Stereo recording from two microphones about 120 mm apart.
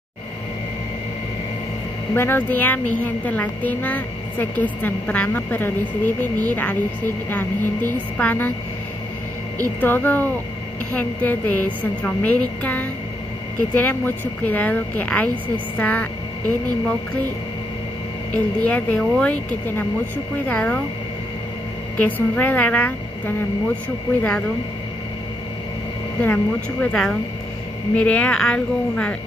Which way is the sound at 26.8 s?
5° left (ahead or behind).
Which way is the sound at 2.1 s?
15° left (ahead or behind).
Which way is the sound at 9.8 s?
15° left (ahead or behind).